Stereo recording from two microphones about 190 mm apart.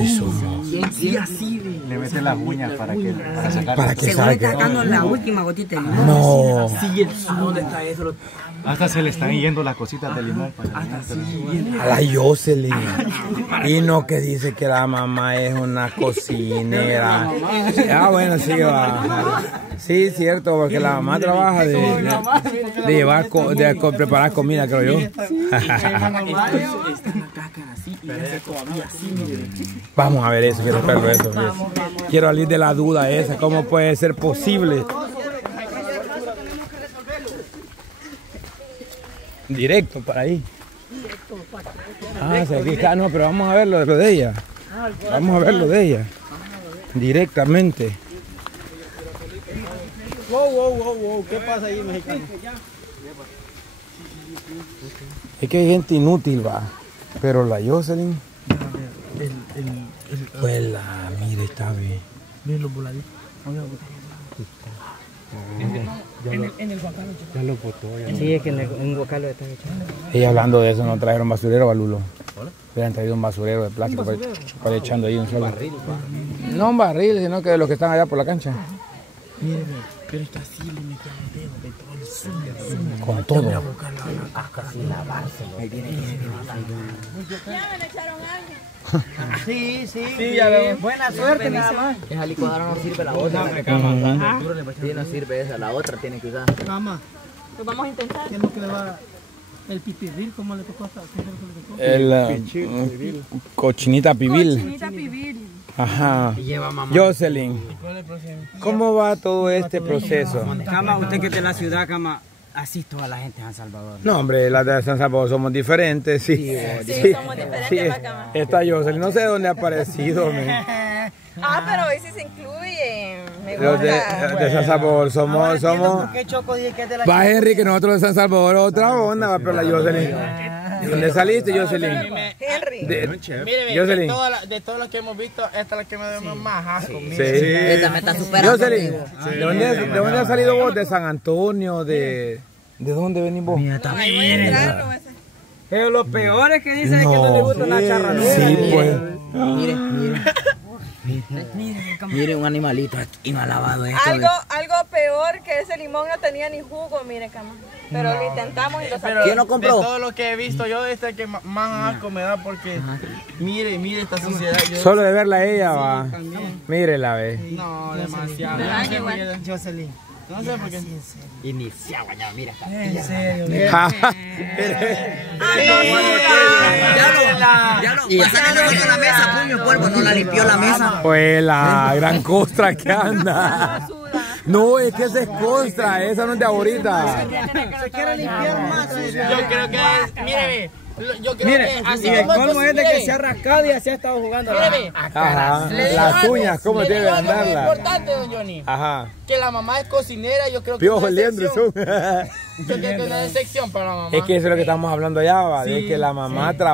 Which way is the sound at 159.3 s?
45° left (ahead or behind).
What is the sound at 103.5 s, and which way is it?
Speech, 35° right (ahead or behind).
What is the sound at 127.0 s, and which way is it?
A man's voice, 50° right (ahead or behind).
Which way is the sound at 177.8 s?
55° left (ahead or behind).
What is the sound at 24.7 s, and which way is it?
Speech, 50° right (ahead or behind).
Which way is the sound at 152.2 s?
30° left (ahead or behind).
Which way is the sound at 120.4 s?
70° right (ahead or behind).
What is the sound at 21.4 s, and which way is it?
A man's voice, 45° right (ahead or behind).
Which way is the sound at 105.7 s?
25° right (ahead or behind).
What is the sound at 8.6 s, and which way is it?
A man's voice, 40° left (ahead or behind).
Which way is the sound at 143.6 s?
60° left (ahead or behind).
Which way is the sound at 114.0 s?
40° left (ahead or behind).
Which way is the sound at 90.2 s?
75° right (ahead or behind).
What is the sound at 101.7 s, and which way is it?
A man's voice, 30° right (ahead or behind).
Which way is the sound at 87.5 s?
25° left (ahead or behind).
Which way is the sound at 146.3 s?
60° left (ahead or behind).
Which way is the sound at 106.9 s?
40° right (ahead or behind).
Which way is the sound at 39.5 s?
40° right (ahead or behind).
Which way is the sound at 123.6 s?
Centre (ahead or behind).